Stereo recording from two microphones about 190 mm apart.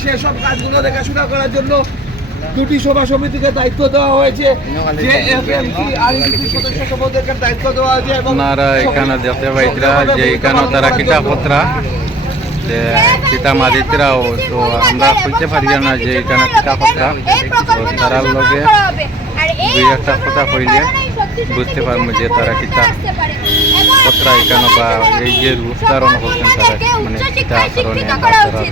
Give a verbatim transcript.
সেসব কাজগুলো দেখাশোনা করার জন্য দুটি সভা সমিতিকে দায়িত্ব দেওয়া হয়েছে, যে এফএমসি আর ইউসি সদস্য সভাপতিকে দায়িত্ব দেওয়া হয়েছে। এবং আপনারা এখানে দেখতে পাইতরা যে এখানে তারা কিতাপত্রা যে কিতাব মাদিতরাও তো আমরা খুঁজতে পারি না যে এখানে কিতাপত্রা তারার লগে দুই একটা কথা কইলে বুঝতে পারবো যে তারা কিতাপত্রা এখানে বা এই যে রূপ ধারণ করছেন তারা মানে কিতাব কারণে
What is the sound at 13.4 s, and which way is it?
A man's voice, 5° right (ahead or behind).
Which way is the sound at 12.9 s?
20° right (ahead or behind).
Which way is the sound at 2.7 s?
45° right (ahead or behind).